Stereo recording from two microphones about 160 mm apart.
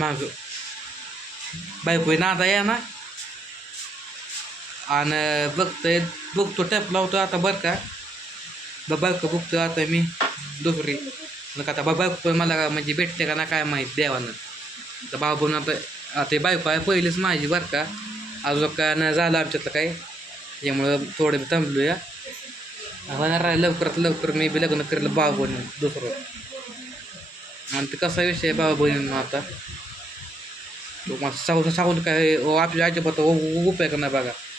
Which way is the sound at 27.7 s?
Centre (ahead or behind).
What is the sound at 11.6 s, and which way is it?
A man's voice, centre (ahead or behind).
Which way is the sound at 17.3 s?
5° right (ahead or behind).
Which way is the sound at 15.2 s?
5° left (ahead or behind).